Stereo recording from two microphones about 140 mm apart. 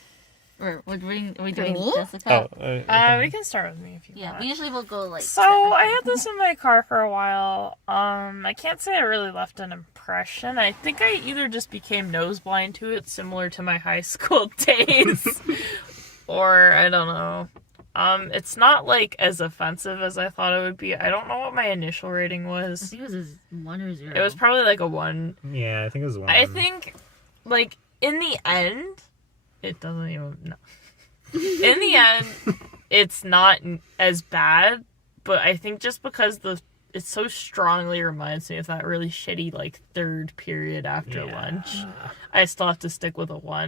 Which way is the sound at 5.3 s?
20° left (ahead or behind).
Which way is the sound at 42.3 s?
25° left (ahead or behind).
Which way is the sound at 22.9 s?
Centre (ahead or behind).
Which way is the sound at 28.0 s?
25° left (ahead or behind).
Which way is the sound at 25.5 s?
50° right (ahead or behind).